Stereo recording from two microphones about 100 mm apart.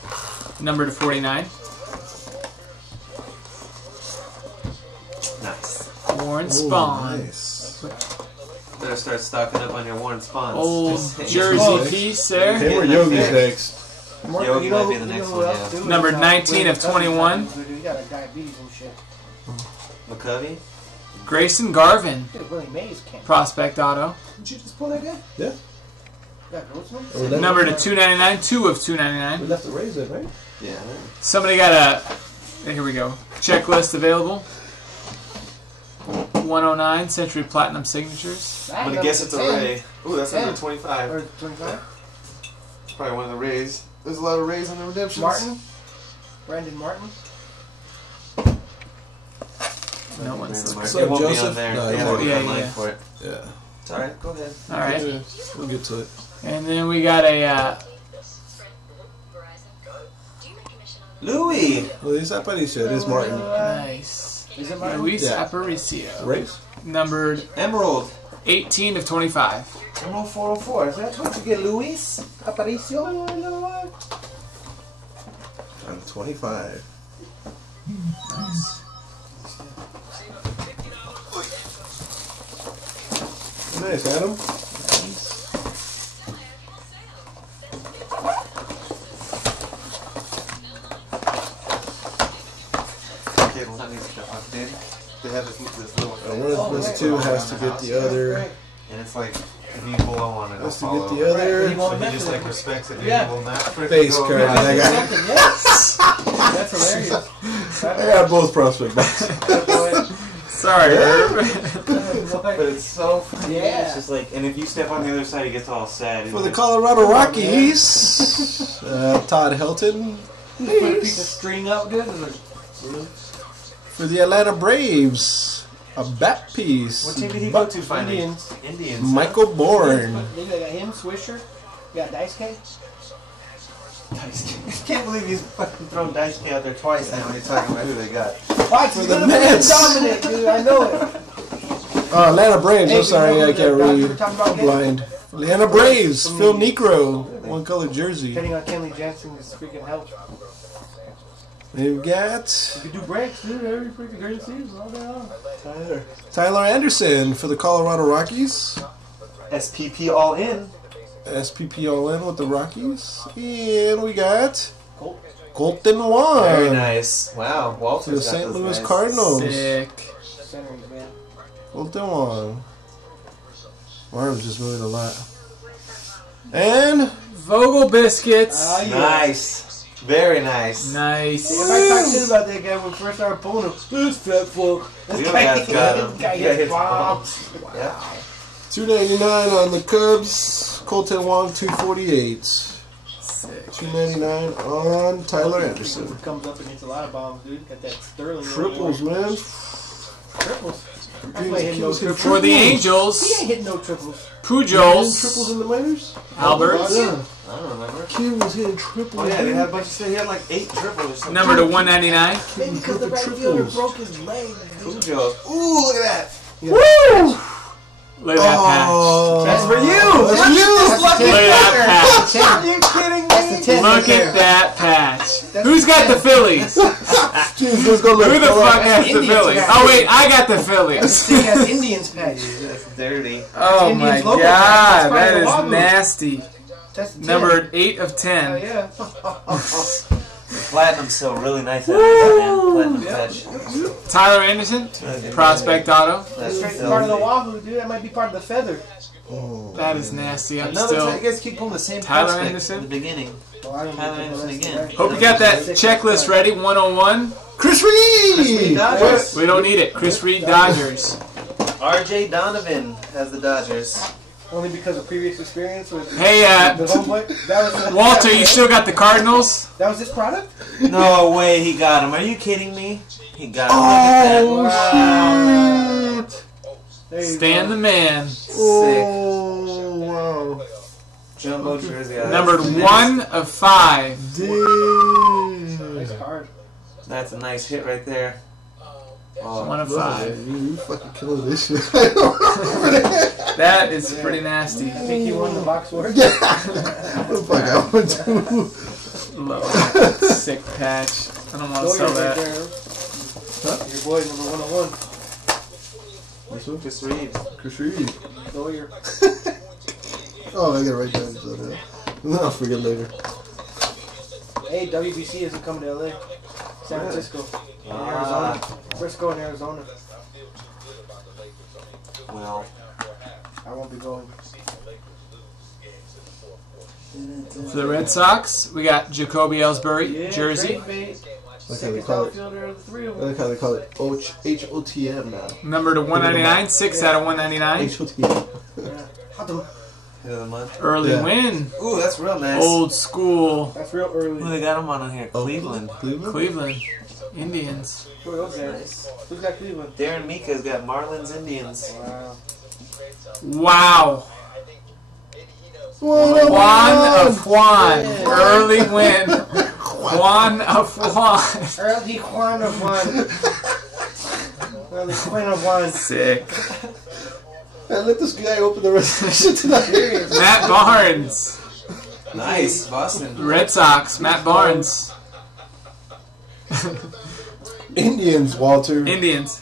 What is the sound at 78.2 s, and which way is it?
Music, 20° left (ahead or behind).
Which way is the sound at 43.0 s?
20° right (ahead or behind).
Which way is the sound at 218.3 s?
40° right (ahead or behind).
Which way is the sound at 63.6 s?
20° left (ahead or behind).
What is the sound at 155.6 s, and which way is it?
Speech, 40° right (ahead or behind).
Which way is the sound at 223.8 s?
30° left (ahead or behind).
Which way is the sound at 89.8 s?
15° right (ahead or behind).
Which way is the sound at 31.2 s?
25° left (ahead or behind).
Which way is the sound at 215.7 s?
25° right (ahead or behind).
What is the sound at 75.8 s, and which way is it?
Speech, 35° right (ahead or behind).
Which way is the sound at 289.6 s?
20° left (ahead or behind).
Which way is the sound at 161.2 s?
45° right (ahead or behind).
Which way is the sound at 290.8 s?
30° right (ahead or behind).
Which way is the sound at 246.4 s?
25° right (ahead or behind).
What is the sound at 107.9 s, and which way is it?
Speech, 35° right (ahead or behind).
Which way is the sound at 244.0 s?
25° left (ahead or behind).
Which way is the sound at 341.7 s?
25° right (ahead or behind).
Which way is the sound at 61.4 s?
25° right (ahead or behind).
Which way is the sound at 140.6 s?
30° right (ahead or behind).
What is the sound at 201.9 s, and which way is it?
Speech, 35° right (ahead or behind).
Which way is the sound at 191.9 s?
35° right (ahead or behind).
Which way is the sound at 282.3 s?
20° left (ahead or behind).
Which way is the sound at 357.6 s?
10° left (ahead or behind).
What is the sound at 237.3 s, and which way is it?
Speech, 20° left (ahead or behind).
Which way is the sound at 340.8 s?
20° left (ahead or behind).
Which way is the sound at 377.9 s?
45° right (ahead or behind).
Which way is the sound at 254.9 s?
20° left (ahead or behind).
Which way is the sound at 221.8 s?
25° left (ahead or behind).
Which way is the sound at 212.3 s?
35° right (ahead or behind).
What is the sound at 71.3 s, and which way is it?
Speech, 20° right (ahead or behind).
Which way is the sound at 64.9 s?
20° left (ahead or behind).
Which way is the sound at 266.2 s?
25° left (ahead or behind).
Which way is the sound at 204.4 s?
25° left (ahead or behind).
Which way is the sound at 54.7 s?
20° left (ahead or behind).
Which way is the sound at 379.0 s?
25° left (ahead or behind).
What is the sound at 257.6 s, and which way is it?
Speech, 35° right (ahead or behind).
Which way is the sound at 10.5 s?
20° left (ahead or behind).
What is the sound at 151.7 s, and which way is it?
Speech, 45° right (ahead or behind).